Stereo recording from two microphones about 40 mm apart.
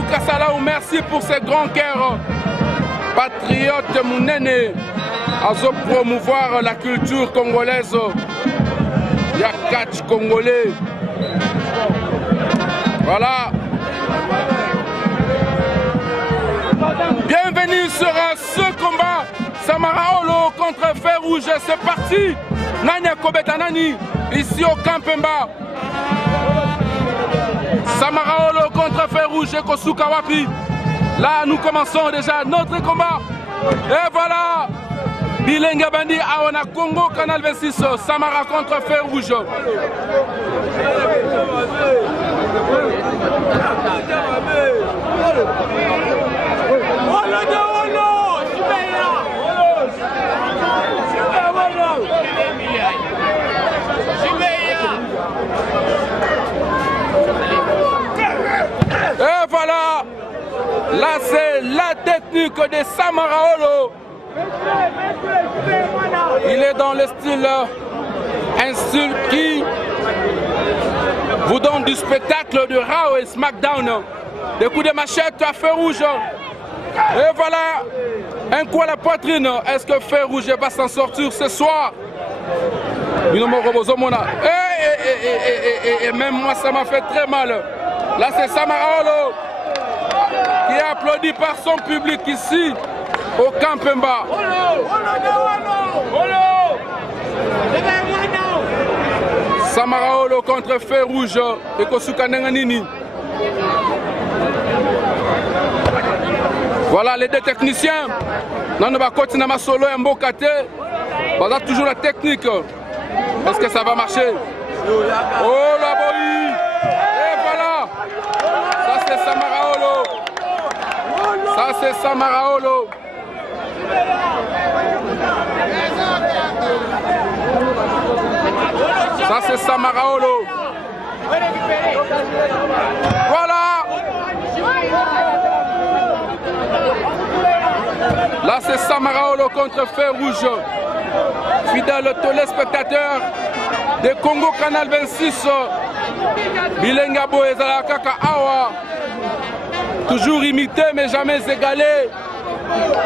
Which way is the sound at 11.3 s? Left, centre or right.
Right.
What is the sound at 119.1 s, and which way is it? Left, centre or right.
Speech, centre.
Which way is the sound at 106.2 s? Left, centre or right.
Centre.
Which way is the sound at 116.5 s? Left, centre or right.
Centre.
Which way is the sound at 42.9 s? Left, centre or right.
Right.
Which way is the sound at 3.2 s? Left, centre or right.
Centre.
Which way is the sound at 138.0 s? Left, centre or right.
Centre.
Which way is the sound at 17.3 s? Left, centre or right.
Centre.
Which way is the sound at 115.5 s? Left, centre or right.
Centre.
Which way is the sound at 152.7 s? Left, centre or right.
Left.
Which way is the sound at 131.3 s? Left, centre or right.
Left.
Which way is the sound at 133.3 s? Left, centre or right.
Centre.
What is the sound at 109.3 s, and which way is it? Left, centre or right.
Speech, centre.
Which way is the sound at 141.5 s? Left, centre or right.
Centre.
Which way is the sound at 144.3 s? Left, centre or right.
Centre.